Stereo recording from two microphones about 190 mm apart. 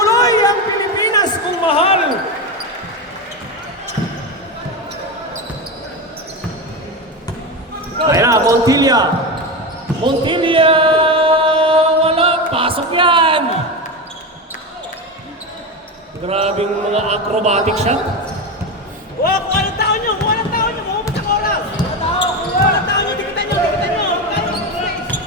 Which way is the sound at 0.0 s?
15° left (ahead or behind).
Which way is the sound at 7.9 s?
15° right (ahead or behind).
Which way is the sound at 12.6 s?
30° right (ahead or behind).